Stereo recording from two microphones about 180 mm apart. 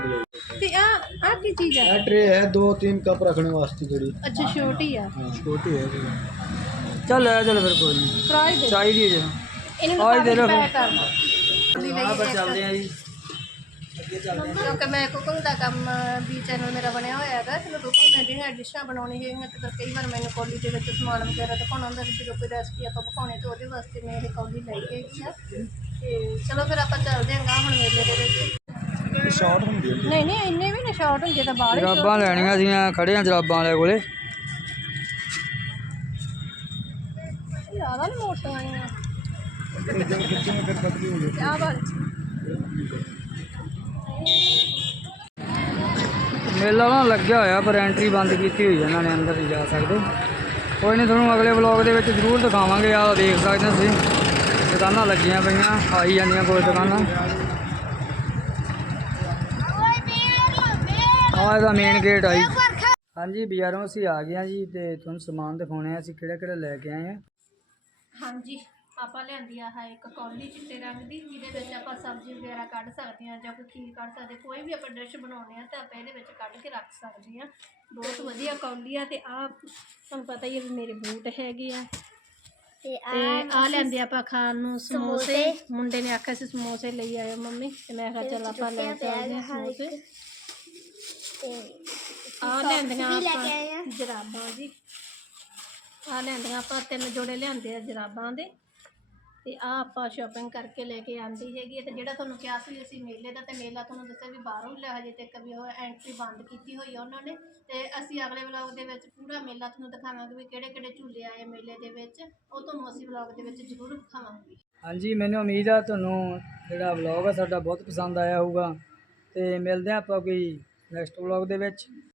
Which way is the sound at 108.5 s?
50° right (ahead or behind).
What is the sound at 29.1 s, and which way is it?
Speech, 55° right (ahead or behind).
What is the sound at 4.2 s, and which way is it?
A woman's voice, 40° left (ahead or behind).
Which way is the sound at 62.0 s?
Centre (ahead or behind).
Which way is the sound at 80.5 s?
20° right (ahead or behind).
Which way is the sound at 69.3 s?
15° right (ahead or behind).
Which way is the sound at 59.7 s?
25° left (ahead or behind).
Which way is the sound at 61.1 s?
30° left (ahead or behind).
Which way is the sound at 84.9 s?
30° right (ahead or behind).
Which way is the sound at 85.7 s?
65° right (ahead or behind).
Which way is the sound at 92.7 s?
20° right (ahead or behind).